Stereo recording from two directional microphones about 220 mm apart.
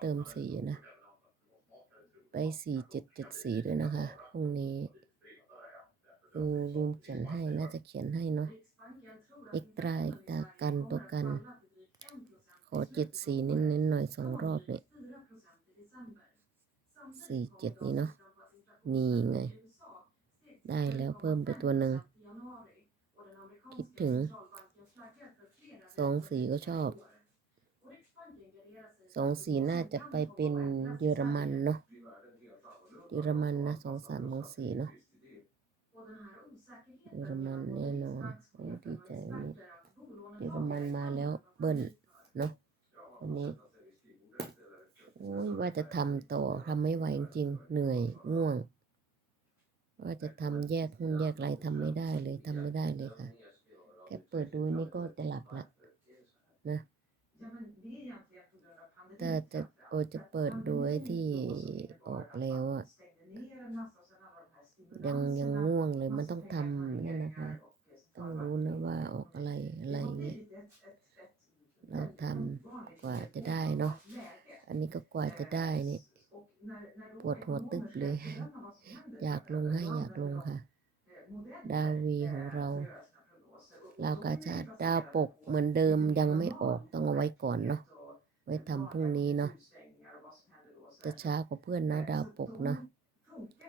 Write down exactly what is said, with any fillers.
เติมสีนะไปสี่เจ็ดเจ็ดสี่ด้วยนะคะพรุ่งนี้ลืมเขียนให้น่าจะเขียนให้เนาะเอ็กตร้าเอ็กตร้ากันตัวกันขอเจ็ดสี่เน้นๆหน่อยสองรอบเนี่ยสี่เจ็ดนี้เนาะนี่ไงได้แล้วเพิ่มไปตัวหนึ่งคิดถึงสองสี่ก็ชอบสองสี่น่าจะไปเป็นเยอรมันเนาะเยอรมันนะสองสามสองสี่เนาะเยอรมันแน่นอนโอ้ดีใจนี้เยอรมันมาแล้วเบิ้ลเนาะวันนี้โอ้ยว่าจะทำต่อทำไม่ไหวจริงเหนื่อยง่วงว่าจะทำแยกหุ้นแยกอะไรทำไม่ได้เลยทำไม่ได้เลยค่ะแค่เปิดดูนี่ก็จะหลับละนะแต่จะโอจะเปิดดูไอ้ที่ออกแล้วอ่ะยังยังง่วงเลยมันต้องทำนี่นะคะต้องรู้นะว่าออกอะไรอะไรเงี้ยเราทำกว่าจะได้เนาะอันนี้ก็กว่าจะได้นี่ปวดหัวตึบเลยอยากลงให้อยากลงค่ะดาววีของเราลาวกาชาติดาวปกเหมือนเดิมยังไม่ออกต้องเอาไว้ก่อนเนาะไว้ทำพรุ่งนี้เนาะจะช้ากว่าเพื่อนนะดาวปกเนาะ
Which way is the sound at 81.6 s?
45° right (ahead or behind).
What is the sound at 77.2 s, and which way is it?
Speech, 45° right (ahead or behind).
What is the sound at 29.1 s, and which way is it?
Speech, 45° right (ahead or behind).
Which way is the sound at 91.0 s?
45° right (ahead or behind).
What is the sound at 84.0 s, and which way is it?
Speech, 45° right (ahead or behind).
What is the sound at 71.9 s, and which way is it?
Speech, 50° right (ahead or behind).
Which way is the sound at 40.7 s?
50° right (ahead or behind).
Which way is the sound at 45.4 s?
45° right (ahead or behind).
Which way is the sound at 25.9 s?
45° right (ahead or behind).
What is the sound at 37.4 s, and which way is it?
Speech, 45° right (ahead or behind).